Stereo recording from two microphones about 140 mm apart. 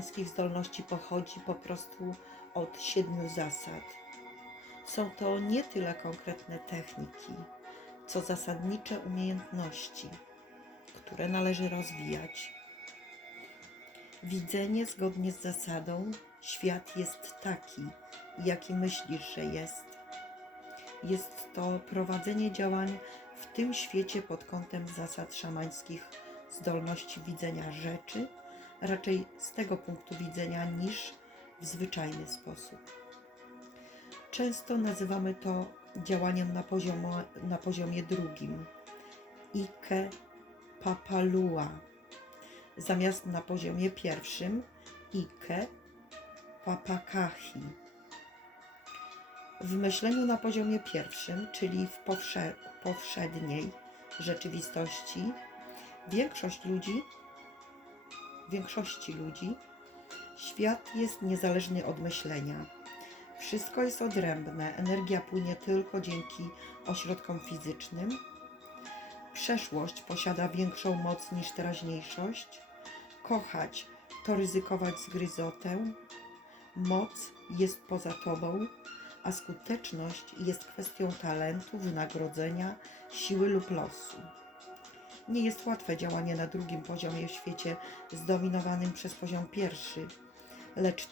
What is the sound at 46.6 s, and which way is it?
Speech, 60° left (ahead or behind).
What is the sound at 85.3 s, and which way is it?
Speech, 60° left (ahead or behind).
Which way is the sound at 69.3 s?
60° left (ahead or behind).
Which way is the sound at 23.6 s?
55° left (ahead or behind).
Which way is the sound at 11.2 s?
55° left (ahead or behind).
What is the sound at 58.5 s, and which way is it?
Speech, 60° left (ahead or behind).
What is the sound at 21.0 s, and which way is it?
Speech, 55° left (ahead or behind).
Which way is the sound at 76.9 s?
60° left (ahead or behind).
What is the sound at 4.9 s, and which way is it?
Speech, 55° left (ahead or behind).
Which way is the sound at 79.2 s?
55° left (ahead or behind).